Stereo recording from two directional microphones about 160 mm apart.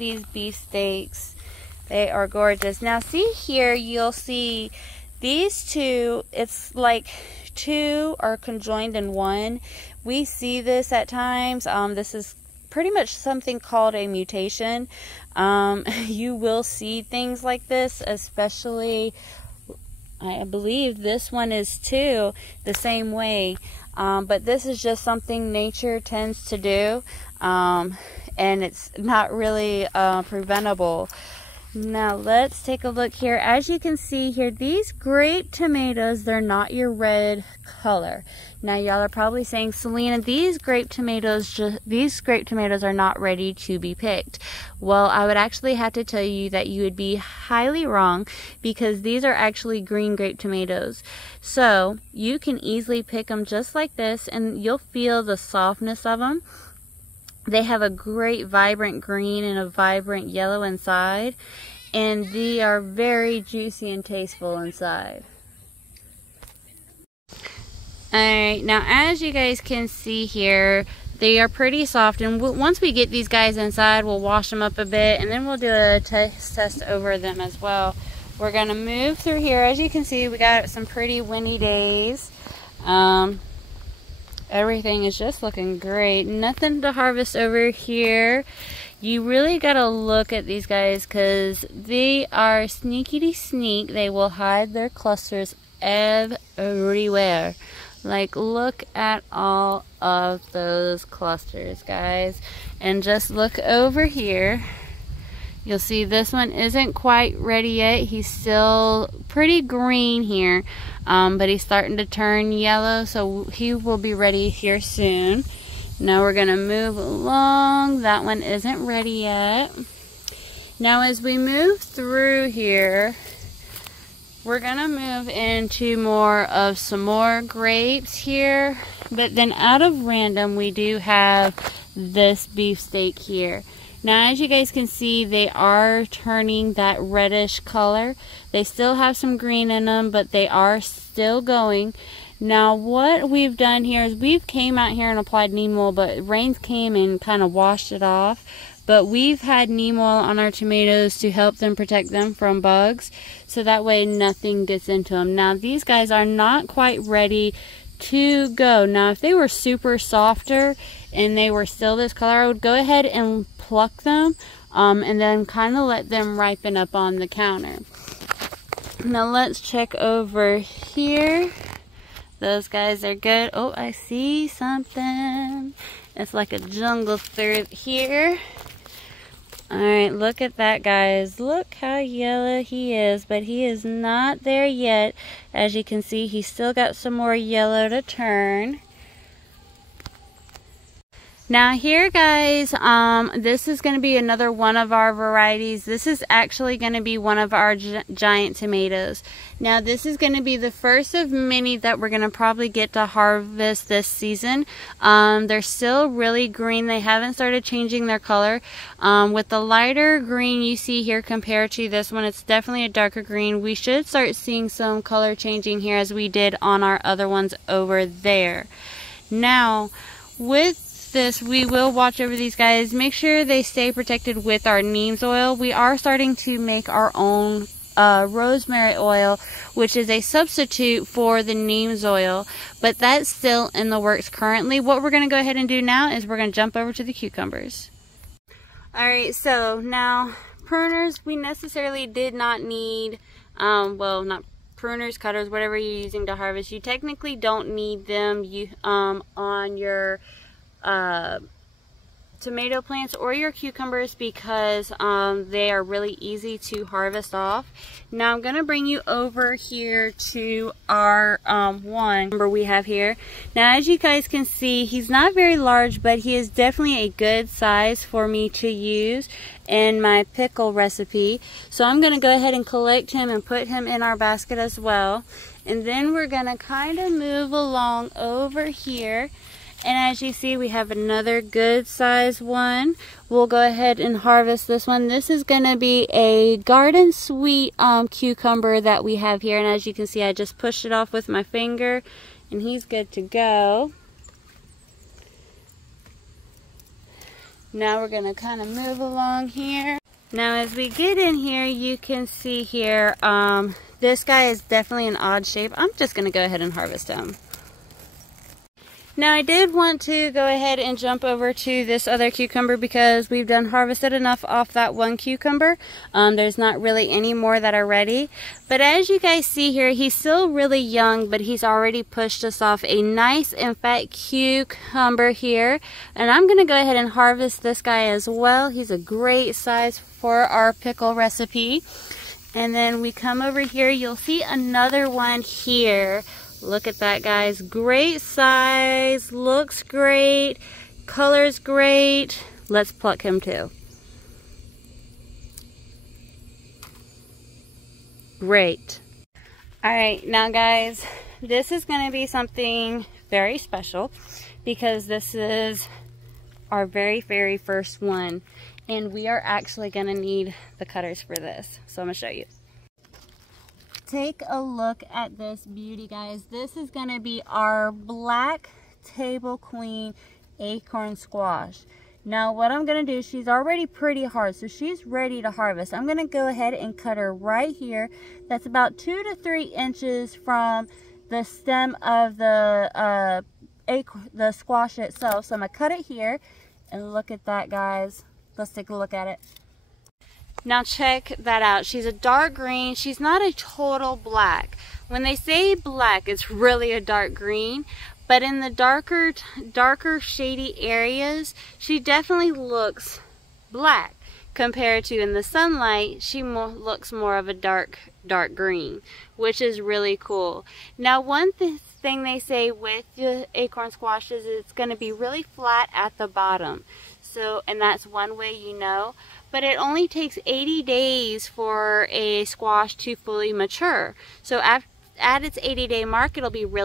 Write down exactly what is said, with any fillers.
these beefsteaks. They are gorgeous. Now see here, you'll see these two, it's like two are conjoined in one. We see this at times. Um, this is pretty much something called a mutation. Um, you will see things like this, especially, I believe this one is too, the same way. Um, but this is just something nature tends to do. Um, and it's not really uh, preventable. Now let's take a look here. As you can see here, these grape tomatoes, they're not your red color. Now y'all are probably saying, Selena, these grape tomatoes just these grape tomatoes are not ready to be picked. Well, I would actually have to tell you that you would be highly wrong, because these are actually green grape tomatoes. So you can easily pick them just like this, and you'll feel the softness of them. They have a great vibrant green and a vibrant yellow inside, and they are very juicy and tasteful inside. Alright, now as you guys can see here, they are pretty soft, and once we get these guys inside, we'll wash them up a bit, and then we'll do a taste test over them as well. We're going to move through here. As you can see, we got some pretty windy days. Um... Everything is just looking great. Nothing to harvest over here. You really gotta look at these guys, because they are sneaky sneak. They will hide their clusters everywhere. Like, look at all of those clusters, guys. And just look over here. You'll see this one isn't quite ready yet. He's still pretty green here, um, but he's starting to turn yellow, so he will be ready here soon. Now we're gonna move along. That one isn't ready yet. Now as we move through here, we're gonna move into more of some more grapes here, but then out of random, we do have this beefsteak here. Now, as you guys can see, they are turning that reddish color. They still have some green in them, but they are still going. Now, what we've done here is we've came out here and applied neem oil, but rains came and kind of washed it off. But we've had neem oil on our tomatoes to help them protect them from bugs, so that way nothing gets into them. Now, these guys are not quite ready to go. Now, if they were super softer and they were still this color, I would go ahead and pluck them um, and then kind of let them ripen up on the counter. Now let's check over here. Those guys are good. Oh, I see something. It's like a jungle through here. Alright, look at that, guys. Look how yellow he is, but he is not there yet. As you can see, he's still got some more yellow to turn. Now here, guys, um, this is going to be another one of our varieties. This is actually going to be one of our gi giant tomatoes. Now this is going to be the first of many that we're going to probably get to harvest this season. Um, they're still really green. They haven't started changing their color. Um, with the lighter green you see here compared to this one, it's definitely a darker green. We should start seeing some color changing here as we did on our other ones over there. Now, with this, we will watch over these guys, make sure they stay protected with our neem oil. We are starting to make our own uh, rosemary oil, which is a substitute for the neem oil, but that's still in the works currently. What we're going to go ahead and do now is we're going to jump over to the cucumbers. Alright, so now pruners, we necessarily did not need, um, well, not pruners, cutters, whatever you're using to harvest. You technically don't need them you, um, on your uh, tomato plants or your cucumbers because um, they are really easy to harvest off. Now I'm going to bring you over here to our um, one number we have here. Now as you guys can see, he's not very large, but he is definitely a good size for me to use in my pickle recipe. So I'm going to go ahead and collect him and put him in our basket as well. And then we're going to kind of move along over here. And as you see, we have another good size one. We'll go ahead and harvest this one. This is going to be a garden sweet um, cucumber that we have here. And as you can see, I just pushed it off with my finger and he's good to go. Now we're going to kind of move along here. Now as we get in here, you can see here, um, this guy is definitely an odd shape. I'm just going to go ahead and harvest him. Now I did want to go ahead and jump over to this other cucumber because we've done harvested enough off that one cucumber. Um, there's not really any more that are ready. But as you guys see here, he's still really young, but he's already pushed us off a nice and fat cucumber here. And I'm going to go ahead and harvest this guy as well. He's a great size for our pickle recipe. And then we come over here, you'll see another one here. Look at that, guys. Great size, looks great, color's great. Let's pluck him too. Great. All right, now guys, this is going to be something very special because this is our very, very first one. And we are actually going to need the cutters for this. So I'm going to show you. Take a look at this beauty, guys. This is going to be our Black Table Queen acorn squash. Now what I'm going to do, she's already pretty hard, so she's ready to harvest. I'm going to go ahead and cut her right here. That's about two to three inches from the stem of the, uh, acorn, the squash itself. So I'm going to cut it here, and look at that, guys. Let's take a look at it. Now check that out. She's a dark green. She's not a total black. When they say black, it's really a dark green. But in the darker, darker shady areas, she definitely looks black. Compared to in the sunlight, she more, looks more of a dark, dark green, which is really cool. Now one th thing they say with the acorn squash is it's going to be really flat at the bottom. So, and that's one way you know. But it only takes eighty days for a squash to fully mature. So at, at its eighty day mark, it'll be really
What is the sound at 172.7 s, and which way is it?
A woman's voice, 10° right (ahead or behind).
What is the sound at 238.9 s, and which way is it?
A woman's voice, 15° left (ahead or behind).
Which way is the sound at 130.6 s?
10° left (ahead or behind).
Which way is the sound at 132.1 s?
40° left (ahead or behind).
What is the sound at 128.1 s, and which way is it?
Speech, 5° right (ahead or behind).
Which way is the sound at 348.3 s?
15° left (ahead or behind).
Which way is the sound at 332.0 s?
25° left (ahead or behind).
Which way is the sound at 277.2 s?
5° left (ahead or behind).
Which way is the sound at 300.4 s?
5° left (ahead or behind).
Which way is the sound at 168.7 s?
10° right (ahead or behind).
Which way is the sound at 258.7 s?
10° left (ahead or behind).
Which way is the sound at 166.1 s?
30° left (ahead or behind).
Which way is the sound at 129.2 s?
50° left (ahead or behind).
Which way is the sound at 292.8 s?
50° left (ahead or behind).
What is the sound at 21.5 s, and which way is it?
Speech, 15° right (ahead or behind).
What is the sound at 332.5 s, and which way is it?
Speech, 15° left (ahead or behind).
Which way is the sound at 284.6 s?
20° right (ahead or behind).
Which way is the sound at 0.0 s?
10° left (ahead or behind).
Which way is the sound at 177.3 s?
10° left (ahead or behind).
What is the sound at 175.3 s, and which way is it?
A woman's voice, 10° right (ahead or behind).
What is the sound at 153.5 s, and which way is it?
Speech, 35° left (ahead or behind).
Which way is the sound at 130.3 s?
20° left (ahead or behind).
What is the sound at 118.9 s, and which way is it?
Speech, 30° left (ahead or behind).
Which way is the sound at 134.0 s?
40° left (ahead or behind).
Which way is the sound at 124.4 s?
Centre (ahead or behind).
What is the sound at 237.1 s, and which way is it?
A woman's voice, 5° left (ahead or behind).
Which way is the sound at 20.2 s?
35° right (ahead or behind).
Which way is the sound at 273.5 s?
15° left (ahead or behind).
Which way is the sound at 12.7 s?
5° right (ahead or behind).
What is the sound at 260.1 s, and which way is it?
Speech, 15° left (ahead or behind).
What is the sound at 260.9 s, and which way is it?
Speech, centre (ahead or behind).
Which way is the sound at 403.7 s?
10° right (ahead or behind).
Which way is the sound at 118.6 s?
10° left (ahead or behind).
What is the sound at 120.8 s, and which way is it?
Speech, 30° left (ahead or behind).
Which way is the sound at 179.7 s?
5° right (ahead or behind).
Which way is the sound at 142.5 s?
35° left (ahead or behind).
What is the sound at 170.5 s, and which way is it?
A child's voice, 25° left (ahead or behind).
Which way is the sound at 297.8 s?
10° right (ahead or behind).